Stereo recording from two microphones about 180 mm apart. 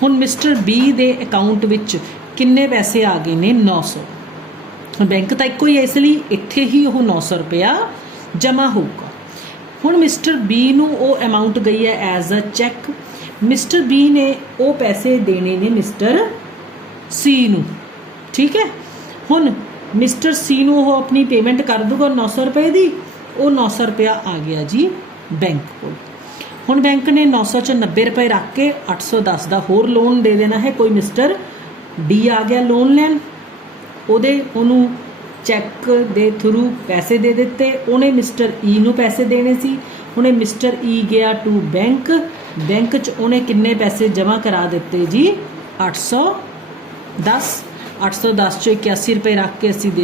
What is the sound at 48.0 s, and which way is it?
A woman's voice, 50° right (ahead or behind).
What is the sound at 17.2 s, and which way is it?
Speech, 50° right (ahead or behind).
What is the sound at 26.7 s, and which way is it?
Speech, 50° right (ahead or behind).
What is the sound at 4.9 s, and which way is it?
A woman's voice, 50° right (ahead or behind).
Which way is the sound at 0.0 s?
50° right (ahead or behind).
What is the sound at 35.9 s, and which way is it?
A woman's voice, 40° right (ahead or behind).